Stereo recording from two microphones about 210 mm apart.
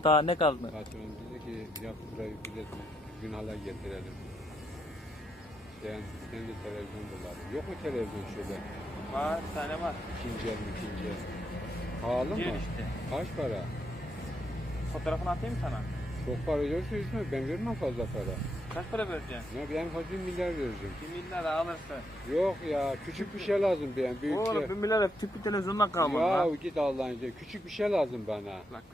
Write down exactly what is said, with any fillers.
Daha ne kaldı? Patron dedi ki yap burayı bize gün hala getirelim. Yani sen de televizyon bulalım. Yok mu televizyon şöyle? Var, bir tane var. İkinci el, ikinci el. Pahalı mı? Işte. Kaç para? Fotoğrafını atayım sana. Çok para veriyorsa üzme, ben vermem fazla para. Kaç para vereceksin? Ya ben fazla bir milyar vereceğim. Bir milyar alırsın. Yok ya, küçük bir şey lazım yani. Büyük oğlum şey. Bir milyar tüp bir televizyondan kalmadı. Ya lan. Git Allah'ın izniyle, küçük bir şey lazım bana. Bak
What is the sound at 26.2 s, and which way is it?
Speech, centre (ahead or behind).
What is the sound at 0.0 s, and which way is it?
Speech, 25° left (ahead or behind).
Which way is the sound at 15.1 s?
Centre (ahead or behind).